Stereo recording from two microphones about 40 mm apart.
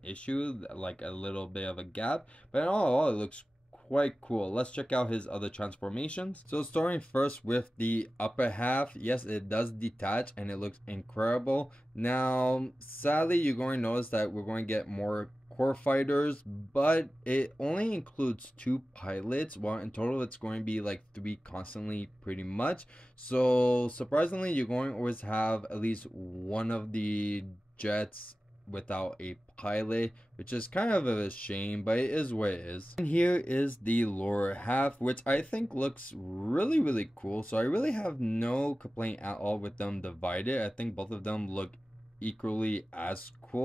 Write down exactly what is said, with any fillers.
issue, like a little bit of a gap, but in all, it looks quite cool. Let's check out his other transformations. So starting first with the upper half, yes, it does detach and it looks incredible. Now sadly, you're going to notice that we're going to get more core fighters, but it only includes two pilots, while in total it's going to be like three constantly pretty much. So surprisingly, you're going to always have at least one of the jets without a pilot, which is kind of a shame, but it is what it is. And here is the lower half, which I think looks really really cool, so I really have no complaint at all with them divided. I think both of them look equally as cool.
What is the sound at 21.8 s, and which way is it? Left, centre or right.
Speech, left.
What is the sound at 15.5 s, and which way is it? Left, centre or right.
Speech, left.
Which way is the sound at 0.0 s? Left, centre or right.
Left.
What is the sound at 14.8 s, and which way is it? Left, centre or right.
Speech, left.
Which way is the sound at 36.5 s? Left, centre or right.
Left.